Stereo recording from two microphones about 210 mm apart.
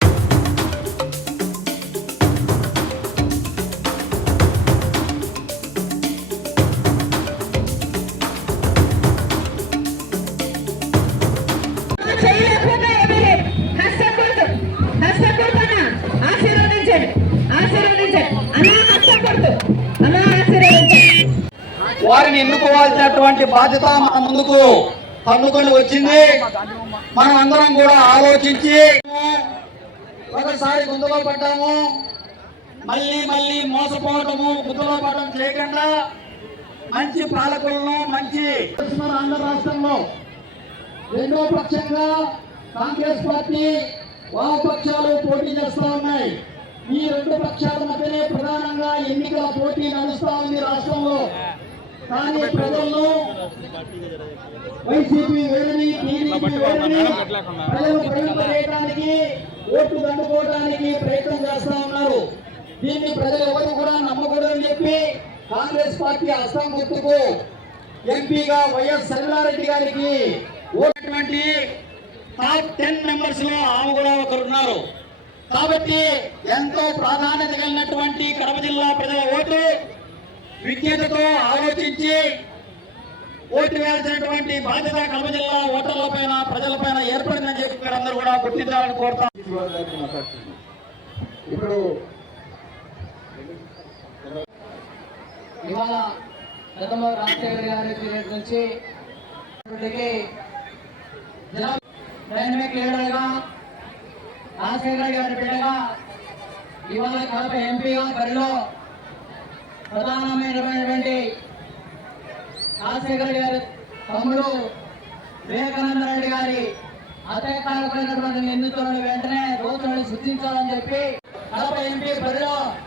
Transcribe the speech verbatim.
వారిని ఎన్నుకోవాల్సినటువంటి బాధ్యత మన ముందుకు తన్నుకొని వచ్చింది. మనం అందరం కూడా ఆలోచించి ఒకసారి గుంతలో పడ్డాము, మళ్ళీ మళ్ళీ మోసపోవటము, గుంతలో పడడం చేయకుండా మంచి పాలకులను మంచి ఆంధ్ర రాష్ట్రంలో రెండో పక్షంగా కాంగ్రెస్ పార్టీ వామపక్షాలు పోటీ చేస్తా ఉన్నాయి. ఈ రెండు పక్షాల మధ్యనే ప్రధానంగా ఎన్నికల పోటీ నడుస్తా ఉంది రాష్ట్రంలో. కానీ ప్రజల్లో వైసీపీ వేడిని టీడీపీ వేడిని ప్రజలు ప్రజలకు ఓట్లు దండుకోవడానికి ప్రయత్నం చేస్తా ఉన్నారు. దీన్ని ప్రజలు ఎవరు కూడా నమ్మకూడదని చెప్పి కాంగ్రెస్ పార్టీ అస్సాం గుర్తుకు ఎంపీగా వైఎస్ సరిలారెడ్డి గారికి ఓటటువంటి టాప్ టెన్ మెంబర్స్ లో ఆమె కూడా ఒకరున్నారు. కాబట్టి ఎంతో ప్రాధాన్యత కలిగినటువంటి కడప జిల్లా ప్రజల ఓటు విజ్ఞతతో ఆలోచించి ఓటు వేయాల్సినటువంటి బాధ్యత కడప జిల్లా ఓటర్ల పైన ప్రజల పైన ఏర్పడిందని చెప్పి అందరూ కూడా గుర్తించాలని కోరుతాం. ఇప్పుడు ఇవాళ గతంలో రాజశేఖర్ గారి పీరియడ్ నుంచి డైనమిక్ లీడర్గా రాజశేఖర్ గారి బిడ్డగా ఇవాళ కడప ఎంపీగా బరిలో ప్రధానమైనటువంటి రాజశేఖర్ గారి తమ్ముడు వివేకానంద రెడ్డి గారి అత్యకాలమైనటువంటి నిందితులను వెంటనే దోషులను శిక్షించాలని చెప్పి కడప ఎంపీ బరిలో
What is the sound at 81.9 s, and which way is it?
A man's voice, 55° left (ahead or behind).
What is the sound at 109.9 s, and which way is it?
Speech, 25° left (ahead or behind).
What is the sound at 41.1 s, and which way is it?
A man's voice, 20° left (ahead or behind).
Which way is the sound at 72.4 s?
45° left (ahead or behind).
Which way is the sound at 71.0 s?
55° left (ahead or behind).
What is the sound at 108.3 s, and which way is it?
Speech, 25° left (ahead or behind).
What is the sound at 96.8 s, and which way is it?
A man's voice, 20° left (ahead or behind).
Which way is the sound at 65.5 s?
45° left (ahead or behind).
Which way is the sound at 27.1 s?
55° left (ahead or behind).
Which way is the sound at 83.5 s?
45° left (ahead or behind).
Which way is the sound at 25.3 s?
40° left (ahead or behind).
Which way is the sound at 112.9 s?
20° left (ahead or behind).